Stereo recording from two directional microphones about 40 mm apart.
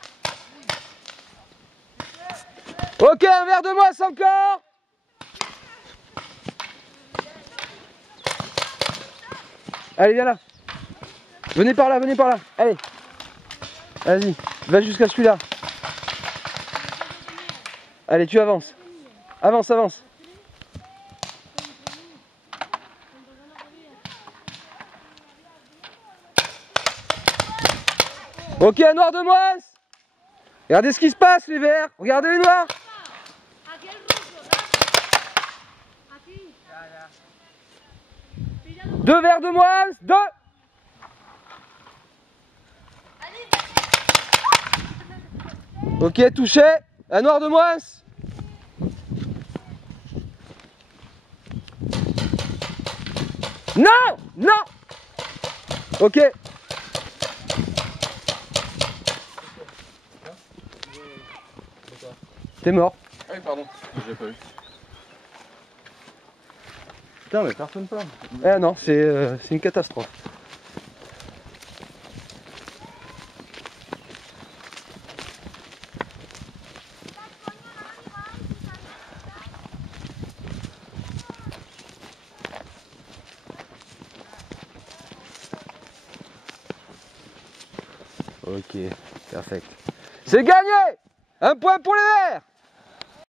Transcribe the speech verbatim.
Ok, un verre de moisse encore. Allez, viens là. Venez par là, venez par là. Allez. Vas-y, va jusqu'à celui-là. Allez, tu avances. Avance, avance. Ok, un noir de moisse. Regardez ce qui se passe, les verts. Regardez les noirs. Deux verres de moisse. Deux. Ok, touché. Un noir de moisse. Non. Non. Ok. T'es mort. Ah oui, pardon, j'ai pas vu. Putain, mais personne pas. Eh non, c'est euh, une catastrophe. Ok, perfect. C'est gagné! Un point pour les verts!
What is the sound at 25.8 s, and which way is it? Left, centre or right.
Whip, right.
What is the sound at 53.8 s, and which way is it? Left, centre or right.
Speech, left.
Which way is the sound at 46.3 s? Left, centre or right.
Right.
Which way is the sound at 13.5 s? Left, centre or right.
Left.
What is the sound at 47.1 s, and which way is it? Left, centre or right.
A man's voice, centre.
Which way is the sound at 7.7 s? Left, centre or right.
Centre.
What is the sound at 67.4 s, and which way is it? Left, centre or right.
Speech, centre.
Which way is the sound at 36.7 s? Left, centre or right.
Left.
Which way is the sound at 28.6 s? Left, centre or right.
Left.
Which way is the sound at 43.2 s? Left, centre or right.
Right.